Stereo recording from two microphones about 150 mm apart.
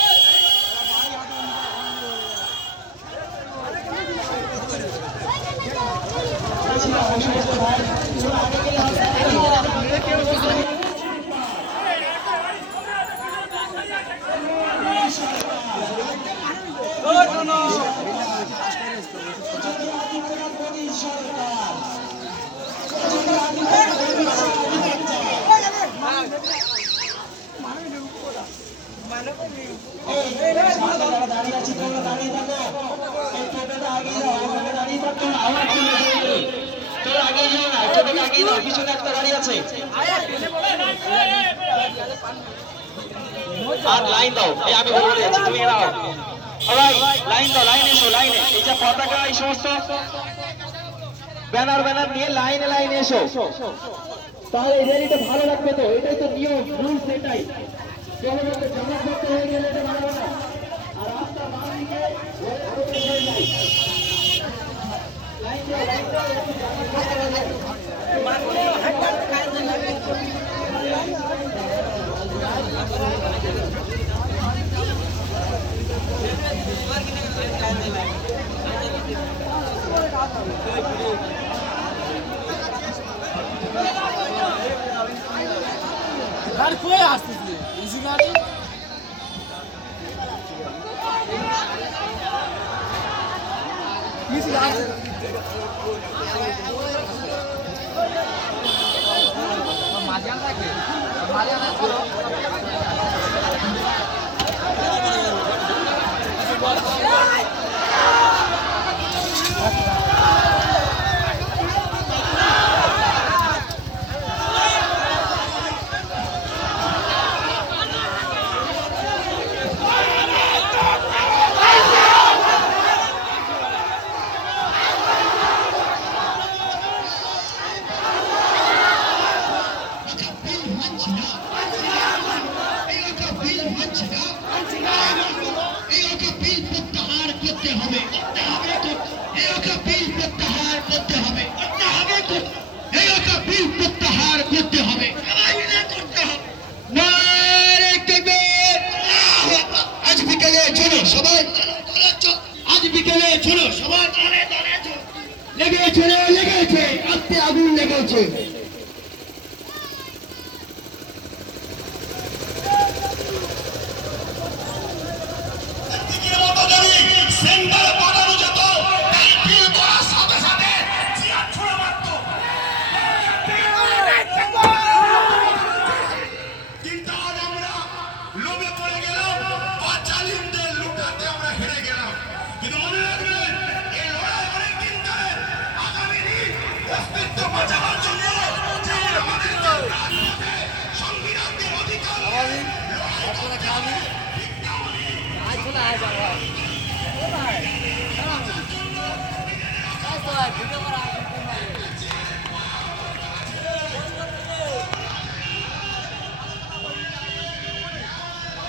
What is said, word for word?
আর line দাও, এই আমি বলে দিচ্ছি, তুমি এরাও সবাই লাইন দাও, লাইন এসো, লাইনে এই যে পতাকা এই সমস্ত ব্যানার ব্যানার নিয়ে লাইনে লাইনে এসো, তাহলে এই র্যালিটা ভালো লাগবে। তো এটাই তো নিয়ম, রুলস এটাই। জনগণকে হয়ে গেলে এটা ভালো না। আর রাস্তা বামদিকে লাইন দাও, লাইন দাও, আর কই আসছে ইজি গাড়ি ইজি গাড়ি মাঝান থাকে মাঝান চলো লেগেছে লেগেছে আস্তে আগুন লেগেছে।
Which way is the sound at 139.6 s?
Centre (ahead or behind).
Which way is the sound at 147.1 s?
10° left (ahead or behind).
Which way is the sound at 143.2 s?
5° right (ahead or behind).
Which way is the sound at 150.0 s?
20° left (ahead or behind).